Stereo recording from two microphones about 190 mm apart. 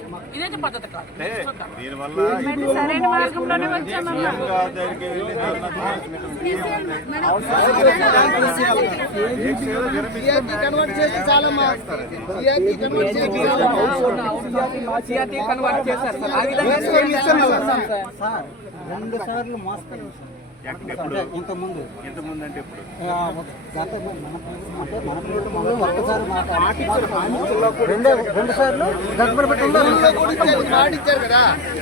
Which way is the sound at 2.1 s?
5° right (ahead or behind).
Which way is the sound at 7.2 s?
50° left (ahead or behind).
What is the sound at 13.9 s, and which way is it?
Speech, centre (ahead or behind).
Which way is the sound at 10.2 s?
70° left (ahead or behind).